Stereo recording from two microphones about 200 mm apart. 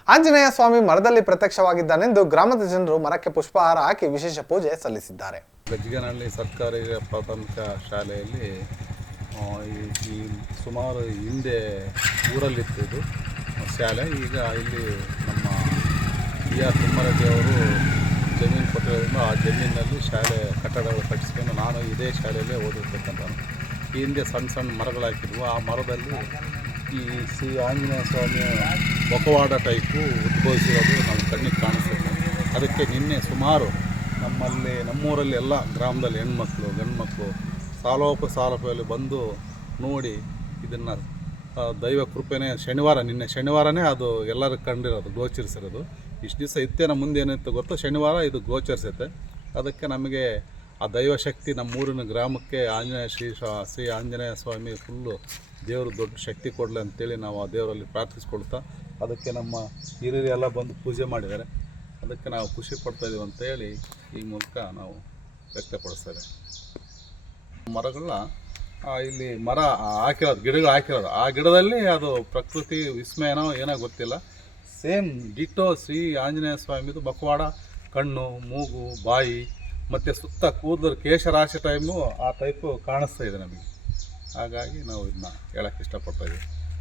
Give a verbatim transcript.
ಆಂಜನೇಯ ಸ್ವಾಮಿ ಮರದಲ್ಲಿ ಪ್ರತ್ಯಕ್ಷವಾಗಿದ್ದಾನೆಂದು ಗ್ರಾಮದ ಜನರು ಮರಕ್ಕೆ ಪುಷ್ಪಹಾರ ಹಾಕಿ ವಿಶೇಷ ಪೂಜೆ ಸಲ್ಲಿಸಿದ್ದಾರೆ. ಗಜ್ಜಿಗನಹಳ್ಳಿ ಸರ್ಕಾರಿ ಪ್ರಾಥಮಿಕ ಶಾಲೆಯಲ್ಲಿ ಈ ಸುಮಾರು ಹಿಂದೆ ಊರಲ್ಲಿತ್ತು ಇದು ಶಾಲೆ. ಈಗ ಇಲ್ಲಿ ನಮ್ಮ ಬಿ ಆರ್ ತಿಮ್ಮಾರೆಡ್ಡಿ ಅವರು ಜಮೀನು ಕೊಟ್ಟಿರೋದ್ರಿಂದ ಆ ಜಮೀನಿನಲ್ಲಿ ಶಾಲೆ ಕಟ್ಟಡಗಳು ಕಟ್ಟಿಸ್ಕೊಂಡು ನಾನು ಇದೇ ಶಾಲೆಯಲ್ಲೇ ಓದಿರ್ತಕ್ಕಂಥ ಈ ಹಿಂದೆ ಸಣ್ಣ ಸಣ್ಣ ಮರಗಳು ಹಾಕಿದ್ವು. ಆ ಮರದಲ್ಲಿ ಈ ಶ್ರೀ ಆಂಜನೇಯ ಸ್ವಾಮಿಯ ಮುಖವಾಡ ಟೈಪು ಉದ್ಭವಿಸಿರೋದು ನಮ್ಮ ಕಣ್ಣಿಗೆ ಕಾಣಿಸುತ್ತೆ. ಅದಕ್ಕೆ ನಿನ್ನೆ ಸುಮಾರು ನಮ್ಮಲ್ಲಿ ನಮ್ಮೂರಲ್ಲಿ ಎಲ್ಲ ಗ್ರಾಮದಲ್ಲಿ ಹೆಣ್ಮಕ್ಳು ಗಂಡು ಮಕ್ಕಳು ಸಾಲೋಪ ಸಾಲೋಪಲ್ಲಿ ಬಂದು ನೋಡಿ ಇದನ್ನು ದೈವ ಕೃಪೆನೇ ಶನಿವಾರ ನಿನ್ನೆ ಶನಿವಾರನೇ ಅದು ಎಲ್ಲರೂ ಕಂಡಿರೋದು ಗೋಚರಿಸಿರೋದು. ಇಷ್ಟು ದಿವಸ ಇತ್ತೇನೋ ಮುಂದೆ ಏನಿತ್ತು ಗೊತ್ತೋ ಶನಿವಾರ ಇದು ಗೋಚರಿಸುತ್ತೆ. ಅದಕ್ಕೆ ನಮಗೆ ಆ ದೈವಶಕ್ತಿ ನಮ್ಮೂರಿನ ಗ್ರಾಮಕ್ಕೆ ಆಂಜನೇಯ ಶ್ರೀ ಶ್ರೀ ಆಂಜನೇಯ ಸ್ವಾಮಿ ಫುಲ್ಲು ದೇವರು ದೊಡ್ಡ ಶಕ್ತಿ ಕೊಡಲಿ ಅಂತೇಳಿ ನಾವು ಆ ದೇವರಲ್ಲಿ ಪ್ರಾರ್ಥಿಸ್ಕೊಳ್ತಾ ಅದಕ್ಕೆ ನಮ್ಮ ಹಿರಿಯರೆಲ್ಲ ಬಂದು ಪೂಜೆ ಮಾಡಿದ್ದಾರೆ. ಅದಕ್ಕೆ ನಾವು ಖುಷಿ ಪಡ್ತಾಯಿದ್ದೀವಿ ಅಂತೇಳಿ ಈ ಮೂಲಕ ನಾವು ವ್ಯಕ್ತಪಡಿಸ್ತಾರೆ. ಮರಗಳನ್ನ ಇಲ್ಲಿ ಮರ ಹಾಕಿರೋದು ಗಿಡಗಳು ಹಾಕಿರೋದು ಆ ಗಿಡದಲ್ಲಿ ಅದು ಪ್ರಕೃತಿ ವಿಸ್ಮಯನೋ ಏನೋ ಗೊತ್ತಿಲ್ಲ. ಸೇಮ್ ಡಿಟ್ಟೋ ಶ್ರೀ ಆಂಜನೇಯ ಸ್ವಾಮಿದು ಮುಖವಾಡ, ಕಣ್ಣು, ಮೂಗು, ಬಾಯಿ ಮತ್ತು ಸುತ್ತ ಕೂದಲು ಕೇಶರಾಶಿ ಟೈಮು ಆ ಟೈಪು ಕಾಣಿಸ್ತಾ ಇದೆ ನಮಗೆ. ಹಾಗಾಗಿ ನಾವು ಇದನ್ನ ಹೇಳೋಕ್ಕೆ ಇಷ್ಟಪಡ್ತಾಯಿದ್ದೀವಿ.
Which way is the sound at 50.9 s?
30° right (ahead or behind).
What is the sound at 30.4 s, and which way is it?
Vehicle, 55° right (ahead or behind).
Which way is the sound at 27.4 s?
45° right (ahead or behind).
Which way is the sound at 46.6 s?
5° right (ahead or behind).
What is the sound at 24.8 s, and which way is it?
Speech, 35° right (ahead or behind).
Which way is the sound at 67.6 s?
5° right (ahead or behind).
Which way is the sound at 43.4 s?
5° right (ahead or behind).